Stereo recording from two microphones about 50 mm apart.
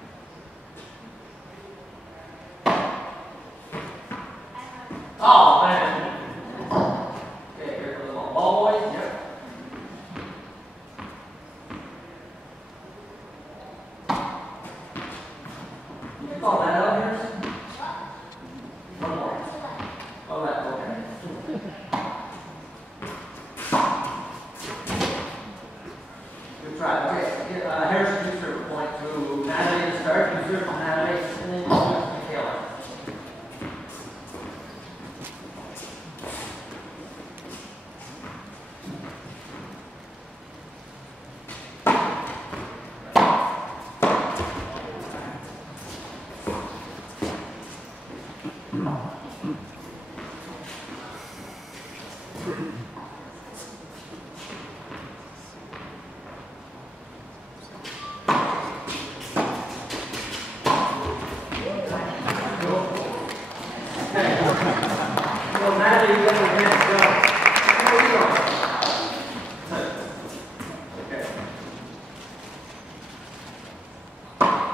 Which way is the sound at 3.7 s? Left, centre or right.
Left.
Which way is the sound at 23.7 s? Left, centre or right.
Left.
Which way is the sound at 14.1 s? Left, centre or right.
Centre.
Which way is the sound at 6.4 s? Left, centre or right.
Left.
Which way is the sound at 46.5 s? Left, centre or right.
Left.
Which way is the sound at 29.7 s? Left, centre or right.
Centre.